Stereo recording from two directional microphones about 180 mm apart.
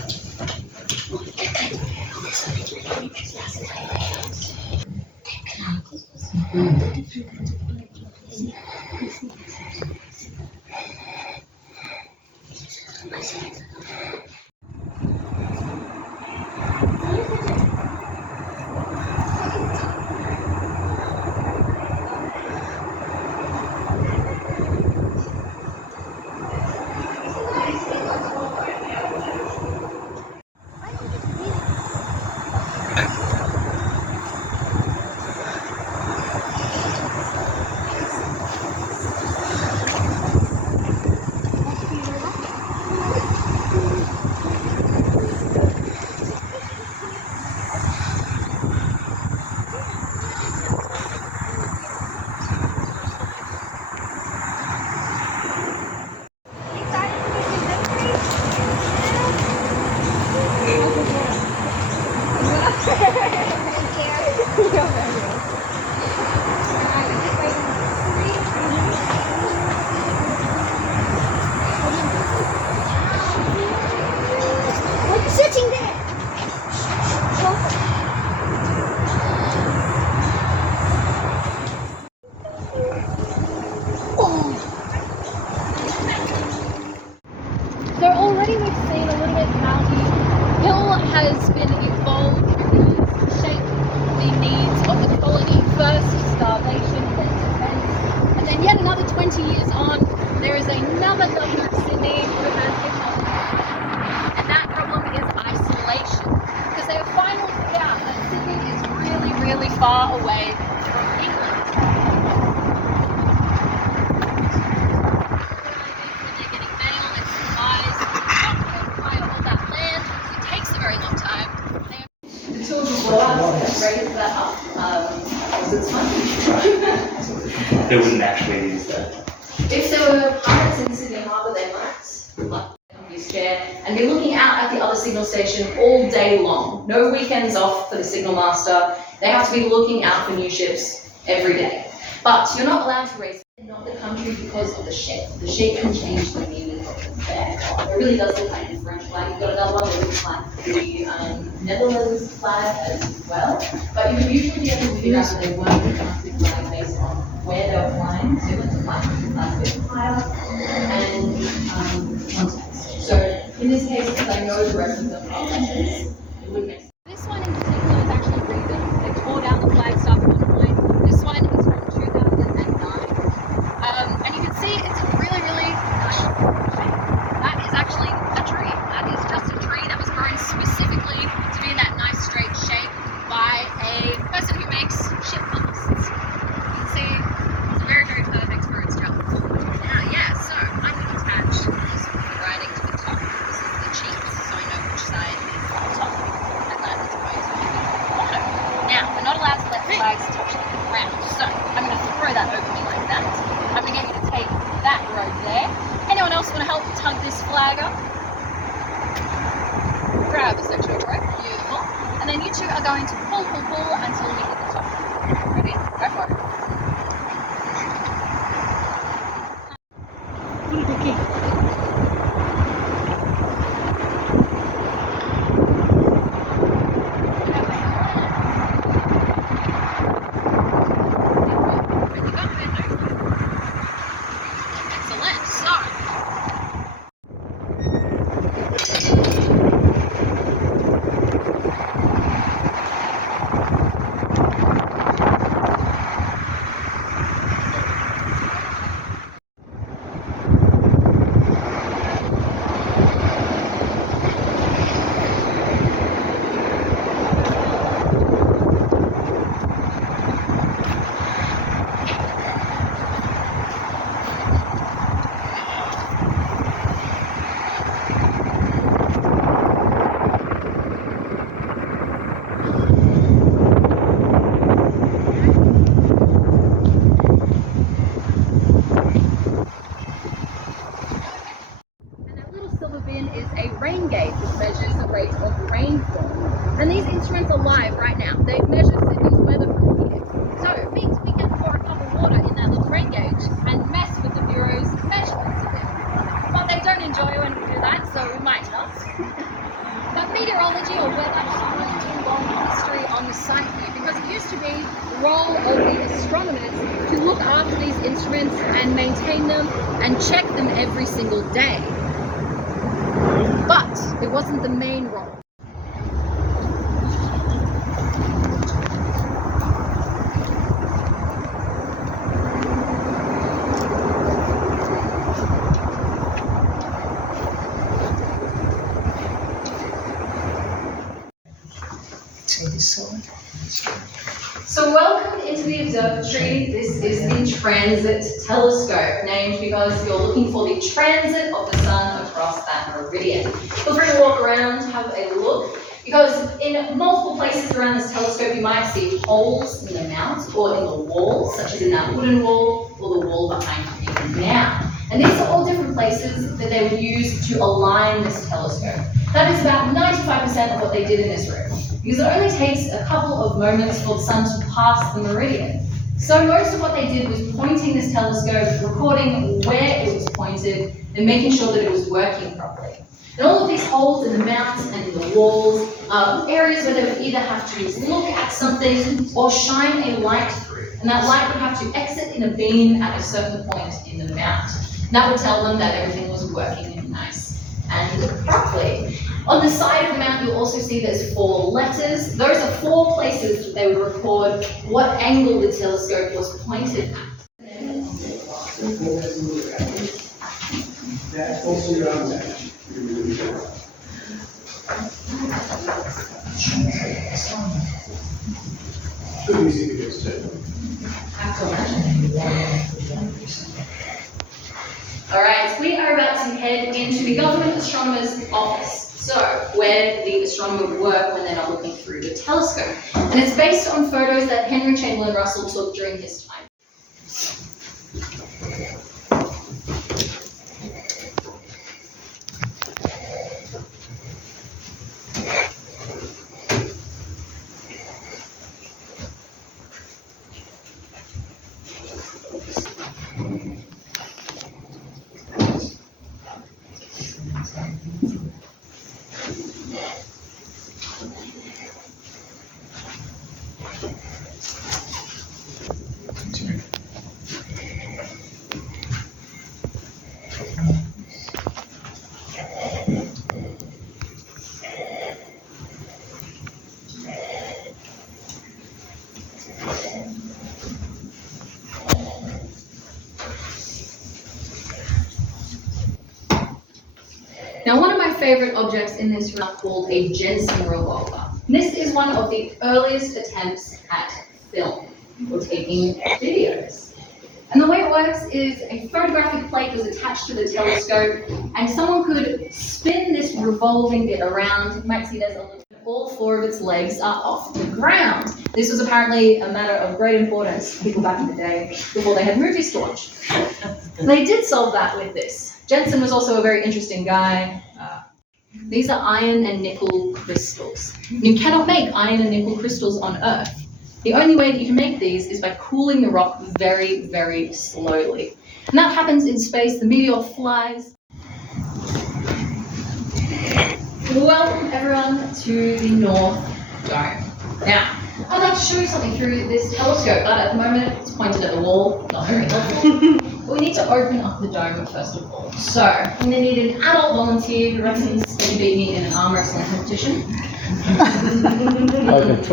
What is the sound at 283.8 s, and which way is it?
Speech, 60° right (ahead or behind).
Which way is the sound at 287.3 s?
65° right (ahead or behind).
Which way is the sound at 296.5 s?
30° right (ahead or behind).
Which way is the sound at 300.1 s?
30° right (ahead or behind).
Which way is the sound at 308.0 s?
60° right (ahead or behind).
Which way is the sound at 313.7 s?
20° right (ahead or behind).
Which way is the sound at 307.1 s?
55° right (ahead or behind).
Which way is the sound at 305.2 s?
55° right (ahead or behind).